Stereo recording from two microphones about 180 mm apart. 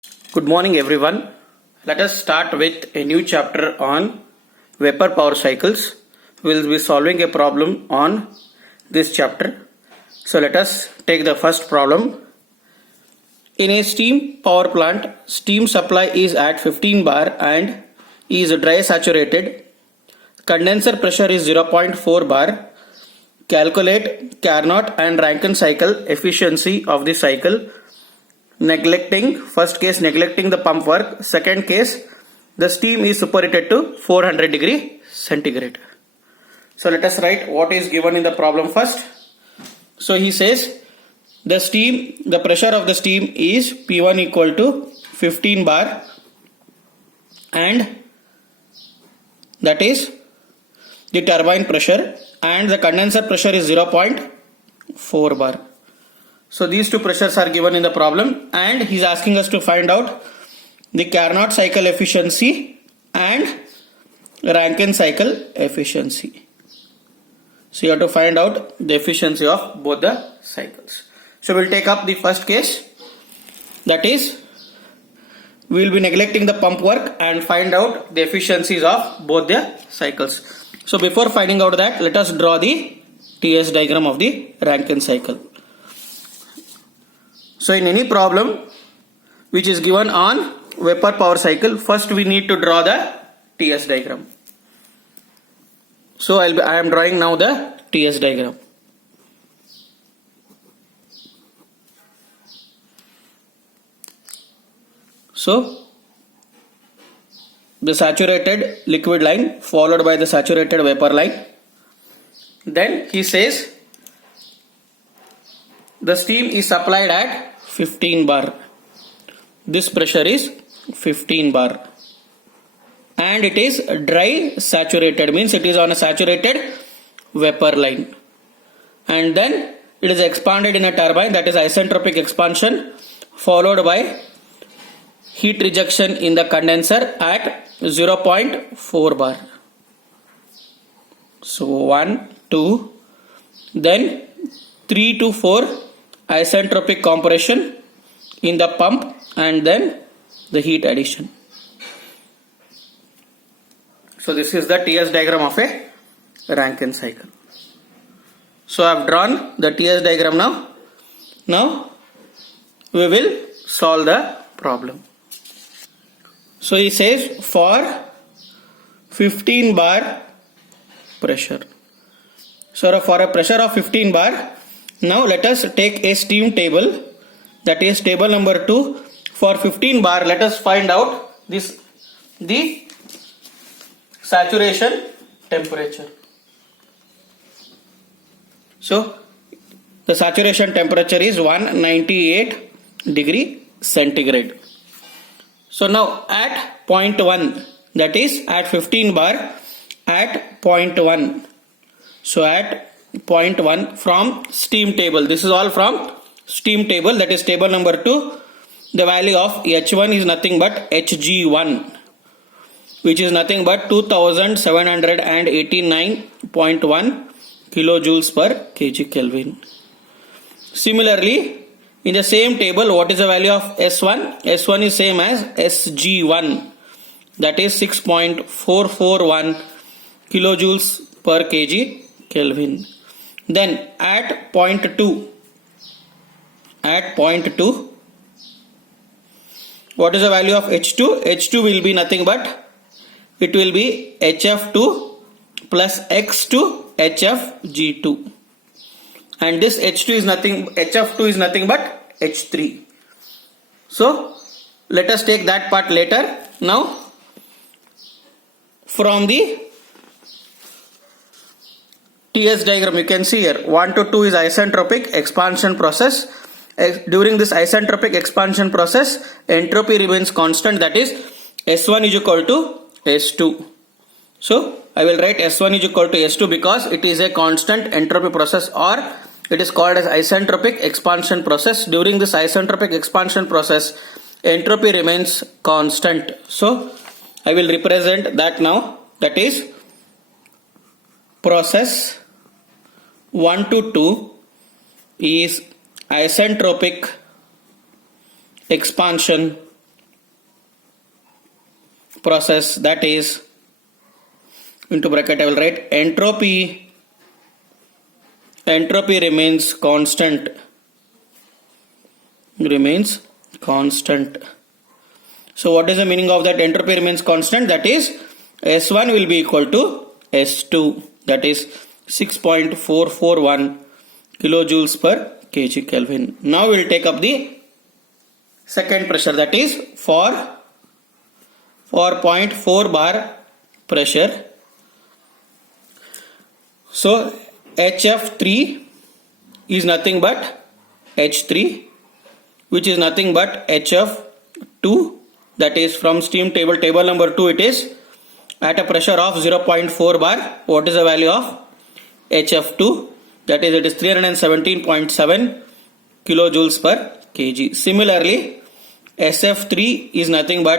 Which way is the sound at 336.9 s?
35° right (ahead or behind).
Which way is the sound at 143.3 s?
35° right (ahead or behind).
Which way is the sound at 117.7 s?
40° right (ahead or behind).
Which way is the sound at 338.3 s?
35° right (ahead or behind).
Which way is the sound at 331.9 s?
40° right (ahead or behind).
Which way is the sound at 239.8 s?
35° right (ahead or behind).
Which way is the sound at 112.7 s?
10° right (ahead or behind).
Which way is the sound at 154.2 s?
10° right (ahead or behind).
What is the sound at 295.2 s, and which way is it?
Speech, 45° right (ahead or behind).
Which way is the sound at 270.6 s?
25° right (ahead or behind).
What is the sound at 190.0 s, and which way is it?
A man's voice, 45° right (ahead or behind).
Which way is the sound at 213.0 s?
40° right (ahead or behind).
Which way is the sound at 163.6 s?
10° right (ahead or behind).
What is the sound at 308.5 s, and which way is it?
Speech, 35° right (ahead or behind).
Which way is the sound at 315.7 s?
45° right (ahead or behind).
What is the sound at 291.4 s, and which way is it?
Speech, 50° right (ahead or behind).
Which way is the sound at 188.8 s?
5° right (ahead or behind).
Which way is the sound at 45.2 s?
45° right (ahead or behind).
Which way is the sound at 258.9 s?
45° right (ahead or behind).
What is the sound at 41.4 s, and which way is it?
Speech, 45° right (ahead or behind).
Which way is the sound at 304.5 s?
45° right (ahead or behind).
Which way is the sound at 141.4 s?
35° right (ahead or behind).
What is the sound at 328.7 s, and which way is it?
Speech, 20° right (ahead or behind).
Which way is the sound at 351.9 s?
35° right (ahead or behind).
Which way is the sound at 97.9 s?
45° right (ahead or behind).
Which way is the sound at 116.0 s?
10° right (ahead or behind).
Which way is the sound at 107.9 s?
35° right (ahead or behind).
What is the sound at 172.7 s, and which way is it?
Speech, 50° right (ahead or behind).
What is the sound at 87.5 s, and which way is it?
Speech, 20° right (ahead or behind).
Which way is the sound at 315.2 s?
45° right (ahead or behind).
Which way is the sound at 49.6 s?
40° right (ahead or behind).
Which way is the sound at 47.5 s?
45° right (ahead or behind).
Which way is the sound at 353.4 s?
35° right (ahead or behind).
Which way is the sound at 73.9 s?
35° right (ahead or behind).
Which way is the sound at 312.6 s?
45° right (ahead or behind).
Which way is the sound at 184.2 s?
5° left (ahead or behind).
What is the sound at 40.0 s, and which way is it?
Speech, 25° right (ahead or behind).